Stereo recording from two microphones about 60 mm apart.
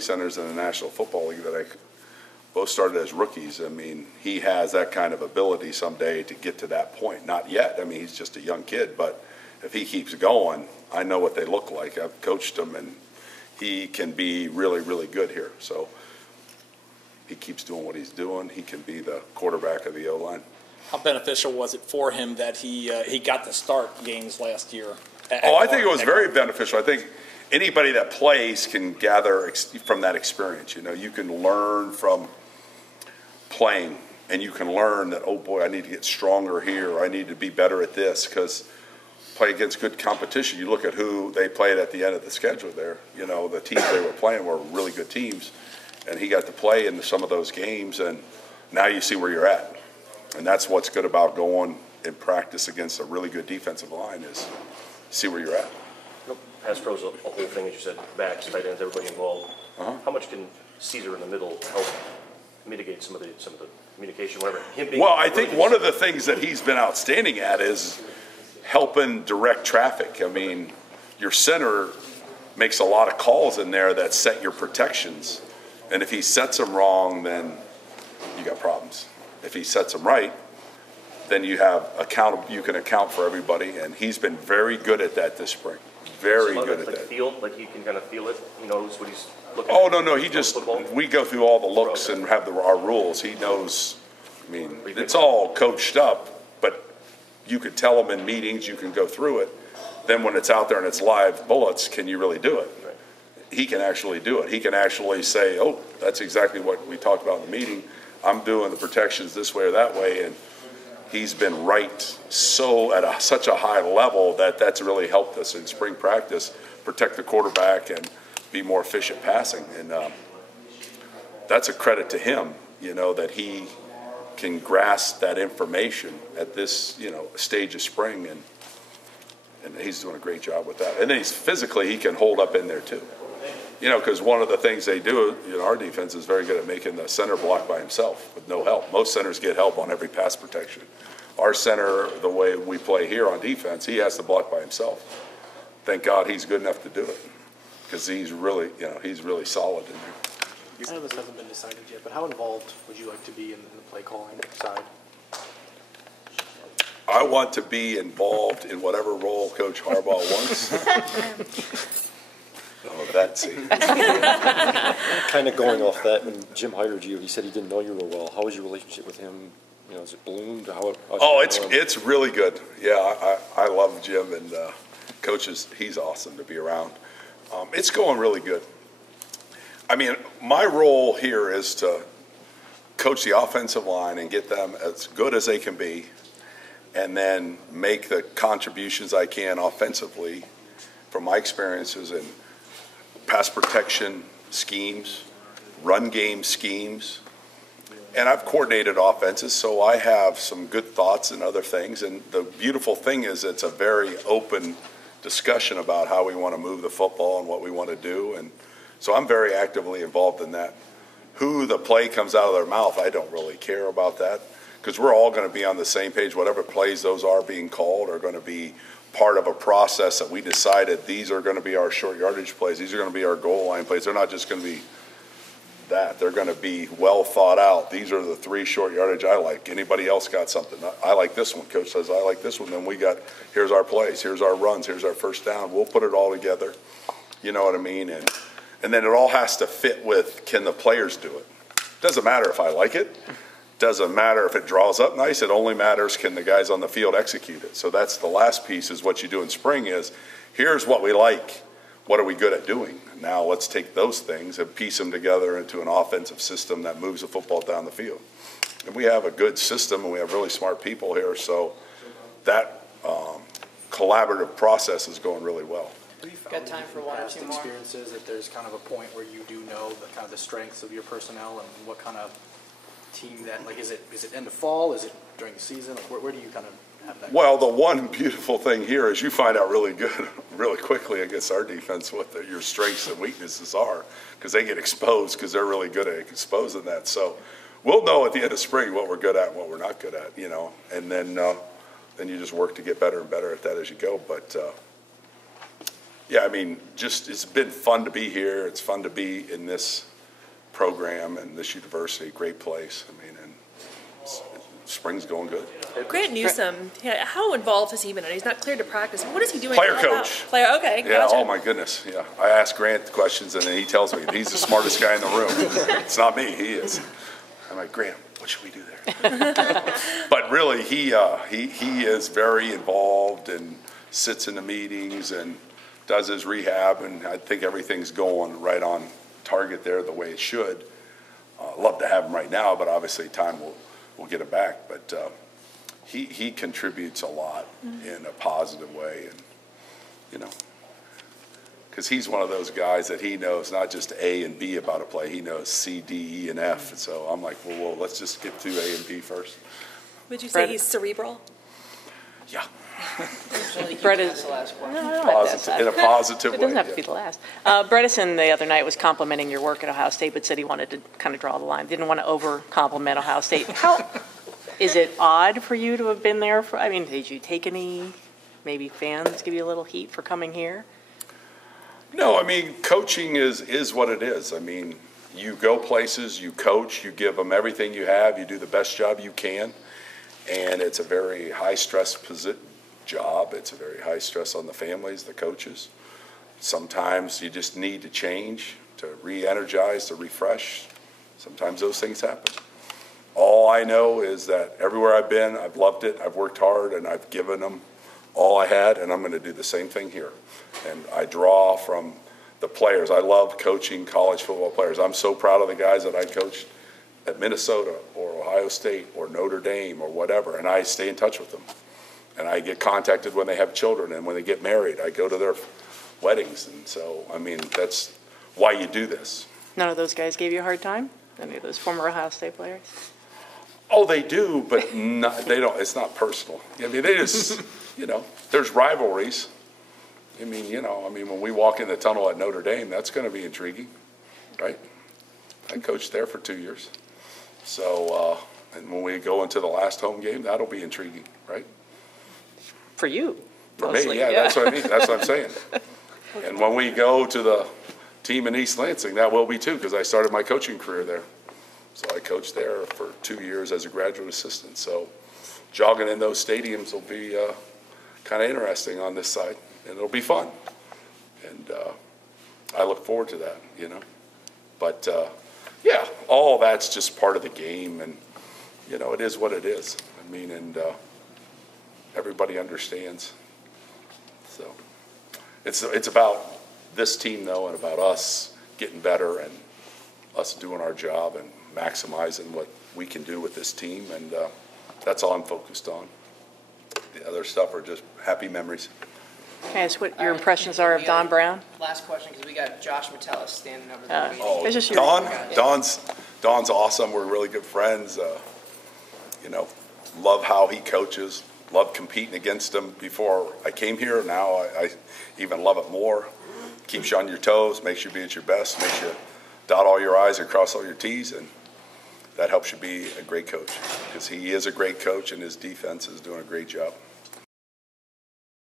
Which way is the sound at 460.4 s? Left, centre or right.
Centre.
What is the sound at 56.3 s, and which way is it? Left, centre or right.
Speech, centre.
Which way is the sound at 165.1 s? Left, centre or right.
Centre.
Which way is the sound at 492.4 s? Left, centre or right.
Centre.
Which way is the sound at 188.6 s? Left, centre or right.
Centre.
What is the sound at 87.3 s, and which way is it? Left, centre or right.
Speech, centre.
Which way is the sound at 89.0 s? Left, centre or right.
Centre.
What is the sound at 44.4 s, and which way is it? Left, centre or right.
Speech, centre.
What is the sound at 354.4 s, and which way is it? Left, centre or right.
A man's voice, centre.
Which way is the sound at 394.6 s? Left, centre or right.
Centre.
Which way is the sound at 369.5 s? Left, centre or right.
Left.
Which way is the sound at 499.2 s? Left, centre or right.
Centre.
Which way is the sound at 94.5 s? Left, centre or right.
Centre.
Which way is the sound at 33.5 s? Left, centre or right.
Centre.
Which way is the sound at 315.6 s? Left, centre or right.
Left.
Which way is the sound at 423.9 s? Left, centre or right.
Centre.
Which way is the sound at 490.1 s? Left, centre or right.
Left.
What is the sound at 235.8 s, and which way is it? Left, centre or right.
Speech, centre.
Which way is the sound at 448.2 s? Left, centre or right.
Centre.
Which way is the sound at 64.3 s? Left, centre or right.
Centre.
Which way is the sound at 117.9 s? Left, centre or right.
Centre.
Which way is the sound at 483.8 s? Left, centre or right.
Centre.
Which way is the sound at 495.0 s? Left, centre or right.
Centre.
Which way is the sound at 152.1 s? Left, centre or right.
Centre.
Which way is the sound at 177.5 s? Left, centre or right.
Centre.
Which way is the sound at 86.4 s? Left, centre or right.
Centre.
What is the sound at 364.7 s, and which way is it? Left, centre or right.
Speech, left.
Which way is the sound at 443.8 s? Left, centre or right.
Centre.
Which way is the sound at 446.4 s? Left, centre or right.
Centre.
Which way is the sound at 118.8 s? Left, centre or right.
Centre.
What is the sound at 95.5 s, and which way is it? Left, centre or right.
A man's voice, centre.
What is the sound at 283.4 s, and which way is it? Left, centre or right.
Speech, centre.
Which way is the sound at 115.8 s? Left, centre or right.
Centre.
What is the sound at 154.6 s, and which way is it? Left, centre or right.
Speech, centre.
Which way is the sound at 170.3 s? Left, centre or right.
Centre.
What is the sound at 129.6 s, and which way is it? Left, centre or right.
Speech, centre.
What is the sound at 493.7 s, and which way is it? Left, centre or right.
Speech, centre.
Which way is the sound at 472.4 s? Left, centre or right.
Centre.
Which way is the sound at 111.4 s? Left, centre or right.
Centre.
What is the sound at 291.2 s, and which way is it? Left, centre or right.
Speech, centre.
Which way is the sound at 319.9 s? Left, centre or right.
Centre.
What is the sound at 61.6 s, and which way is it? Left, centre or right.
Speech, centre.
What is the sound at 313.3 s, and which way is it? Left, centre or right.
A man's voice, centre.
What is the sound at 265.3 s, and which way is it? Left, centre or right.
A man's voice, centre.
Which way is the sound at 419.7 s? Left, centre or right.
Left.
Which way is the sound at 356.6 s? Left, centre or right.
Left.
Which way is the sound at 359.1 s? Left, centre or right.
Left.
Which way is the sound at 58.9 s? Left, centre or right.
Centre.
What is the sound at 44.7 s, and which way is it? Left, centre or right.
A man's voice, centre.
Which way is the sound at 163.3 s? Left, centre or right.
Centre.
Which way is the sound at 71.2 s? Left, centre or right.
Centre.